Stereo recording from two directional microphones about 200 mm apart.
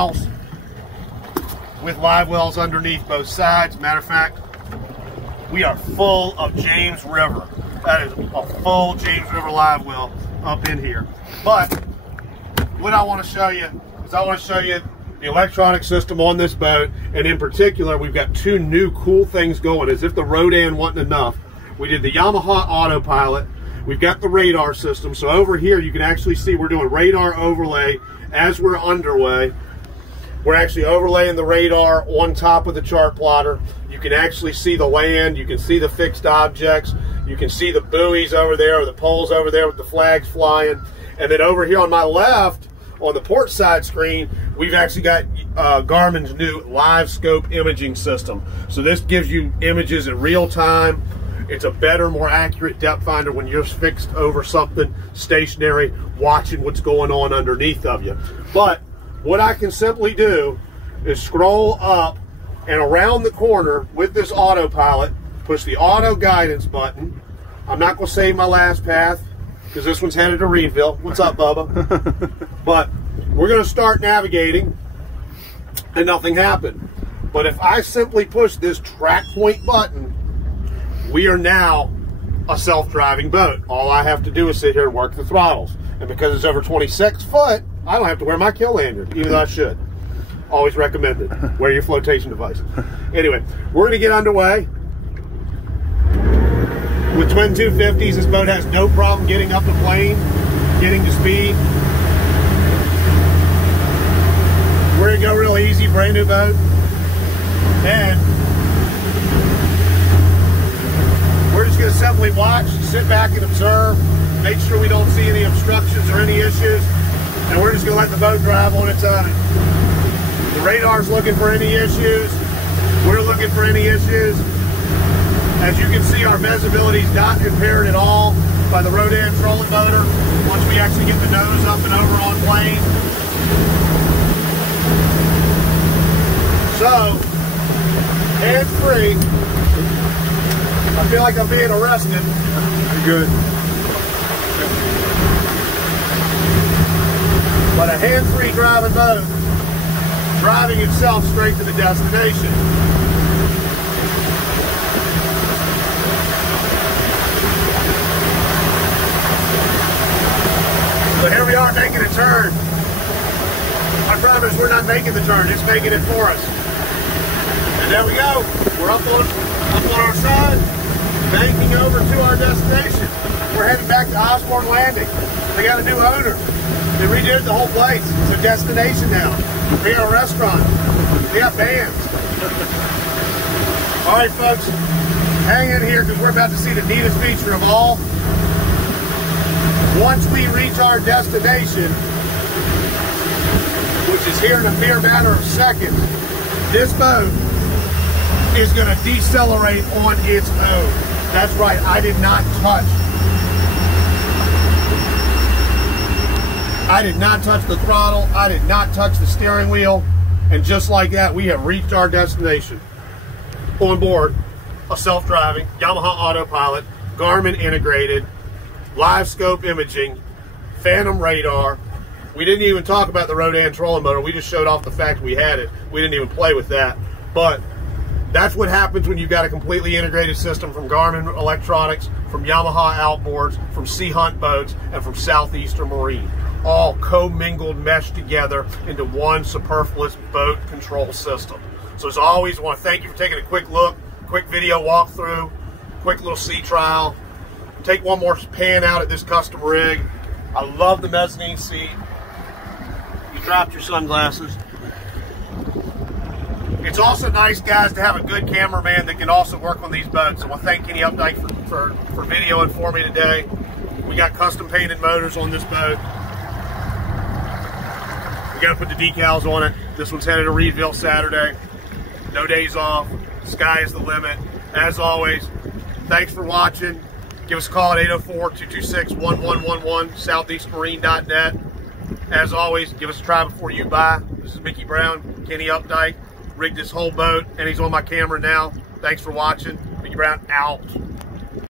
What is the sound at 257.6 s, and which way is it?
Speech, 15° right (ahead or behind).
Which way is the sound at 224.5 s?
20° right (ahead or behind).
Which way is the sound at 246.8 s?
15° right (ahead or behind).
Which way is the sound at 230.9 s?
10° right (ahead or behind).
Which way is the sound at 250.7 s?
5° left (ahead or behind).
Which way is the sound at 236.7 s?
10° right (ahead or behind).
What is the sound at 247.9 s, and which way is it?
Speech, 15° right (ahead or behind).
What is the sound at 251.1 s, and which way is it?
Speech, 20° left (ahead or behind).